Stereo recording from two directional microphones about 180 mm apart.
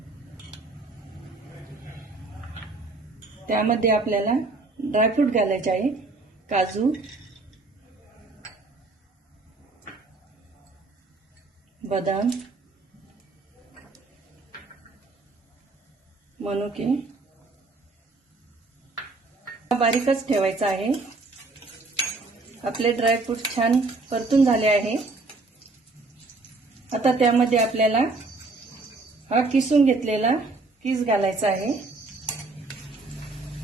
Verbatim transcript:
त्यामध्ये आपल्याला ड्रायफ्रूट घालायचे आहे, काजू, बदाम, मनुके बारीकच ठेवायचा आहे। आपले ड्रायफ्रूट छान परतून झाले आहे। आता त्यामध्ये आपल्याला हा किसून घेतलेला किस घालायचा आहे।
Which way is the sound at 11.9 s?
40° right (ahead or behind).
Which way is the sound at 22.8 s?
30° right (ahead or behind).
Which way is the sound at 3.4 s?
50° right (ahead or behind).